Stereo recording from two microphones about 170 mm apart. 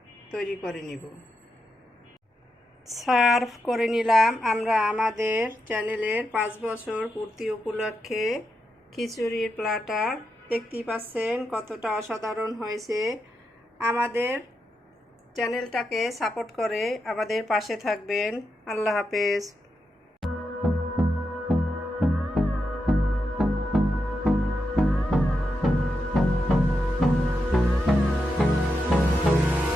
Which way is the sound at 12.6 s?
20° right (ahead or behind).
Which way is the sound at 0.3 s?
Centre (ahead or behind).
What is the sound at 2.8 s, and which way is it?
A woman's voice, centre (ahead or behind).